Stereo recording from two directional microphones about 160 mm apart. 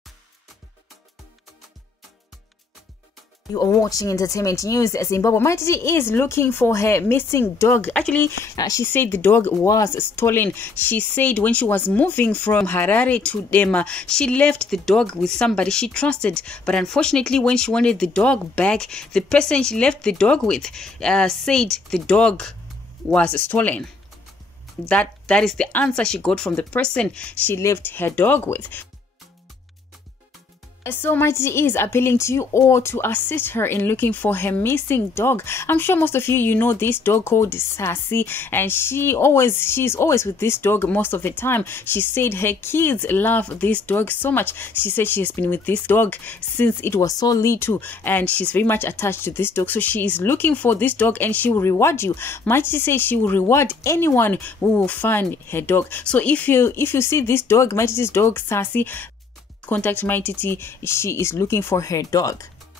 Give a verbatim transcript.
You are watching entertainment news. Zimbabwe Mighty is looking for her missing dog. Actually, uh, she said the dog was stolen. She said when she was moving from Harare to Dema, she left the dog with somebody she trusted. But unfortunately, when she wanted the dog back, the person she left the dog with uh, said the dog was stolen. That, that is the answer she got from the person she left her dog with. So Mighty is appealing to you all to assist her in looking for her missing dog. I'm sure most of you, you know this dog called Sassy, and she always, she's always with this dog most of the time. She said her kids love this dog so much. She said she has been with this dog since it was so little, and she's very much attached to this dog. So she is looking for this dog, and she will reward you. Mighty says she will reward anyone who will find her dog. So if you if you see this dog, Mighty's dog Sassy, contact Mighty. She is looking for her dog.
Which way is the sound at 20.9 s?
5° left (ahead or behind).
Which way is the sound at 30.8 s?
15° left (ahead or behind).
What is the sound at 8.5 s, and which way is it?
Speech, 20° left (ahead or behind).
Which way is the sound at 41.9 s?
15° left (ahead or behind).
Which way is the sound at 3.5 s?
20° left (ahead or behind).